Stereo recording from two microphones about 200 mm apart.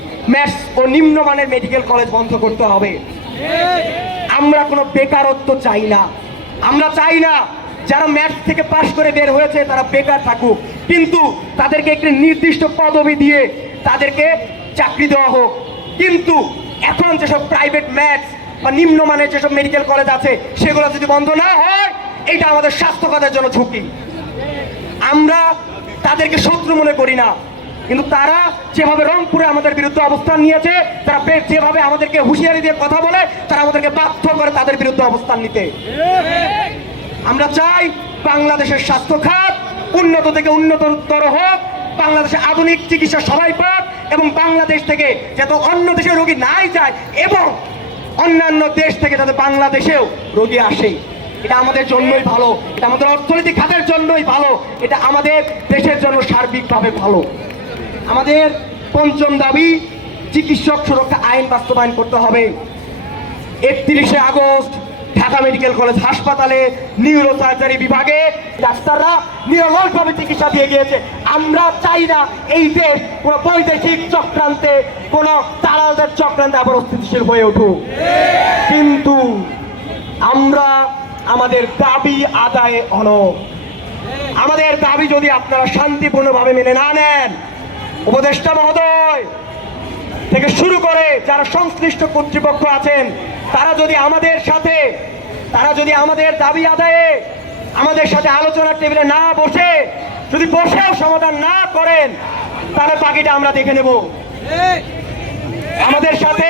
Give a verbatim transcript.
Maths ও নিম্নমানের medical college বন্ধ করতে হবে। আমরা কোনো বেকারত্ব চাই না, আমরা চাই না যারা ম্যাথস থেকে পাশ করে বের হয়েছে তারা বেকার থাকুক, কিন্তু তাদেরকে একটি নির্দিষ্ট পদবি দিয়ে তাদেরকে চাকরি দেওয়া হোক। কিন্তু এখন যেসব প্রাইভেট ম্যাথস বা নিম্নমানের যেসব মেডিকেল কলেজ আছে সেগুলো যদি বন্ধ না হয়, এটা আমাদের স্বাস্থ্য খাতের জন্য ঝুঁকি। আমরা তাদেরকে শত্রু মনে করি না, কিন্তু তারা যেভাবে রংপুরে আমাদের বিরুদ্ধে অবস্থান নিয়েছে, তারা যেভাবে আমাদেরকে হুঁশিয়ারি দিয়ে কথা বলে, তারা আমাদেরকে বাধ্য করে তাদের বিরুদ্ধে অবস্থান নিতে। আমরা চাই বাংলাদেশের স্বাস্থ্য খাত উন্নত থেকে উন্নততর হোক, বাংলাদেশে আধুনিক চিকিৎসা সবাই পাক, এবং বাংলাদেশ থেকে যাতে অন্য দেশে রোগী নাই যায় এবং অন্যান্য দেশ থেকে যাতে বাংলাদেশেও রোগী আসে। এটা আমাদের জন্যই ভালো, এটা আমাদের অর্থনৈতিক খাতের জন্যই ভালো, এটা আমাদের দেশের জন্য সার্বিকভাবে ভালো। আমাদের পঞ্চম দাবি, চিকিৎসক সুরক্ষা আইন বাস্তবায়ন করতে হবে। একত্রিশে আগস্ট ঢাকা মেডিকেল কলেজ হাসপাতালে নিউরো সার্জারি বিভাগে ডাক্তাররা নিরলসভাবে চিকিৎসা দিয়ে গিয়েছে। আমরা চাই না এই দেশ কোনো বৈদেশিক চক্রান্তে, কোনো দালালদের চক্রান্তে আবার অস্থিতিশীল হয়ে উঠুক। কিন্তু আমরা আমাদের দাবি আদায়ে অনড়। আমাদের দাবি যদি আপনারা শান্তিপূর্ণভাবে মেনে না নেন, উপদেষ্টা মহোদয় থেকে শুরু করে যারা সংশ্লিষ্ট কর্তৃপক্ষ আছেন, তারা যদি আমাদের সাথে তারা যদি আমাদের দাবি আদায়ে আমাদের সাথে আলোচনার টেবিলে না বসে, যদি বসেও সমাধান না করেন, তাহলে বাকিটা আমরা দেখে নেব। আমাদের সাথে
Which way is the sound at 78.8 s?
30° left (ahead or behind).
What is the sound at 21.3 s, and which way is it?
A man's voice, 50° left (ahead or behind).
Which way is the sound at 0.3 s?
45° left (ahead or behind).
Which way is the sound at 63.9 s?
50° left (ahead or behind).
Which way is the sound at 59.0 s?
45° left (ahead or behind).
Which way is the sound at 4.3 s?
45° left (ahead or behind).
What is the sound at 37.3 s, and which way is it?
A man's voice, 50° left (ahead or behind).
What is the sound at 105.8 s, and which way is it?
A man's voice, 45° left (ahead or behind).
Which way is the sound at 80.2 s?
30° left (ahead or behind).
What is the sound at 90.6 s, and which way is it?
A man's voice, 40° left (ahead or behind).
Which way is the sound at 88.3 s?
50° left (ahead or behind).